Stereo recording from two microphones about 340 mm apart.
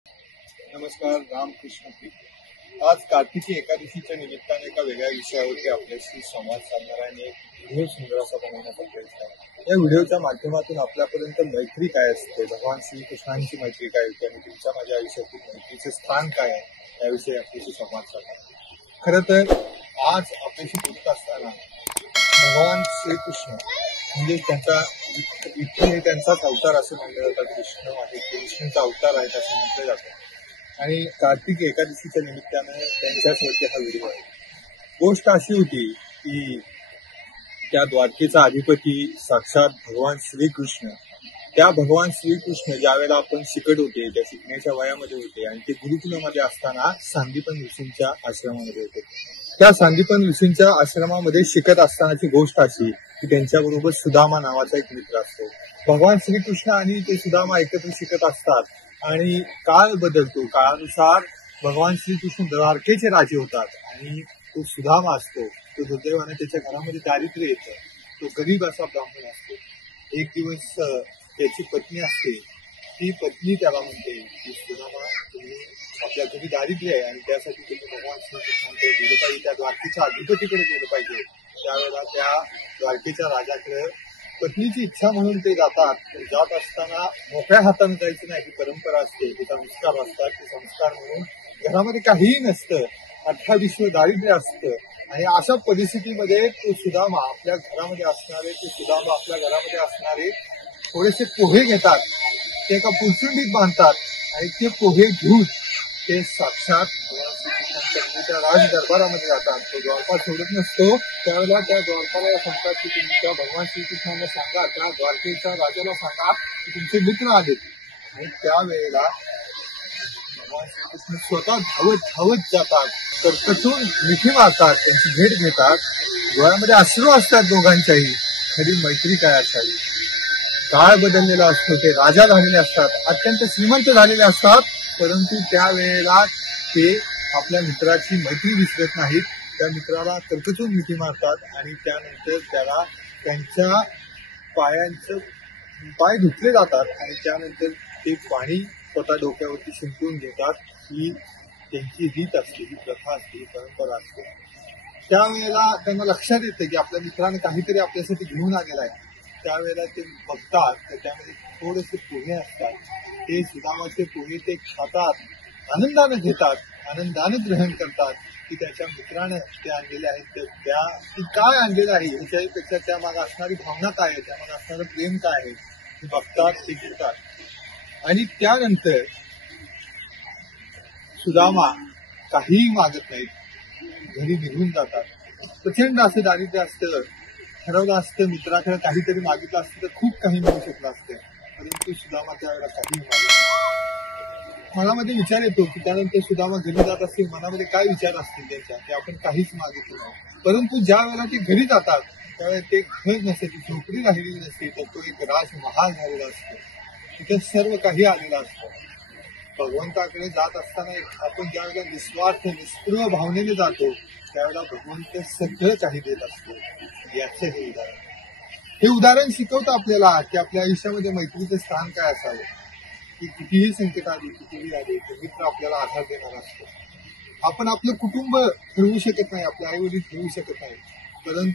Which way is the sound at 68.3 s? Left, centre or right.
Centre.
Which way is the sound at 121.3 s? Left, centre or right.
Centre.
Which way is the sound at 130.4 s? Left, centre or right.
Centre.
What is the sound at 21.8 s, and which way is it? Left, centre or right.
Clang, centre.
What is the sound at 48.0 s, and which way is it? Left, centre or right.
Speech, centre.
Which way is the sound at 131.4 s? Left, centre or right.
Centre.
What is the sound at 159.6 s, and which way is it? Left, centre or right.
Speech, centre.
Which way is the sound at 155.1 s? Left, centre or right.
Centre.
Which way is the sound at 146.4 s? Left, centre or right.
Centre.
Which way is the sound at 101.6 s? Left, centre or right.
Centre.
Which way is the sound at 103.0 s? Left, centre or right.
Centre.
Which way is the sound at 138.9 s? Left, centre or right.
Centre.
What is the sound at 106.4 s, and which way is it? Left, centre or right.
Speech, centre.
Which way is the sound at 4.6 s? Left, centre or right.
Centre.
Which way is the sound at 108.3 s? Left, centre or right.
Centre.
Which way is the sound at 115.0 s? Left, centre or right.
Centre.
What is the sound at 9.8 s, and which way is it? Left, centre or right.
A man's voice, centre.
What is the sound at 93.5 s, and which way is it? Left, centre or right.
Speech, centre.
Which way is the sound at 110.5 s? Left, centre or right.
Right.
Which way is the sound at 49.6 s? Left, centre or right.
Centre.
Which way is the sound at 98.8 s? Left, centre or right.
Centre.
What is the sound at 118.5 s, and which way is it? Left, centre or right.
Speech, centre.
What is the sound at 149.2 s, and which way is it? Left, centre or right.
Speech, centre.